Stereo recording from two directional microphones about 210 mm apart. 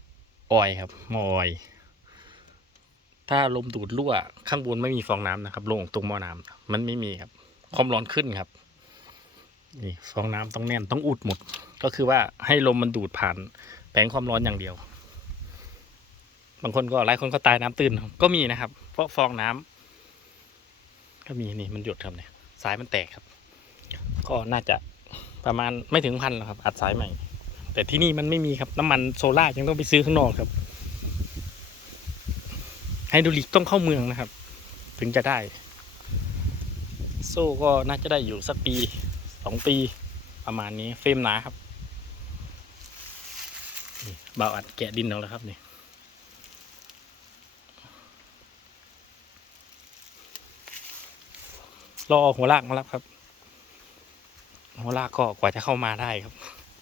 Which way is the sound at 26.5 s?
15° left (ahead or behind).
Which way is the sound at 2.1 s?
20° right (ahead or behind).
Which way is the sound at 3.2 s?
25° right (ahead or behind).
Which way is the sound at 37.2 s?
15° right (ahead or behind).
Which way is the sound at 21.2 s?
10° right (ahead or behind).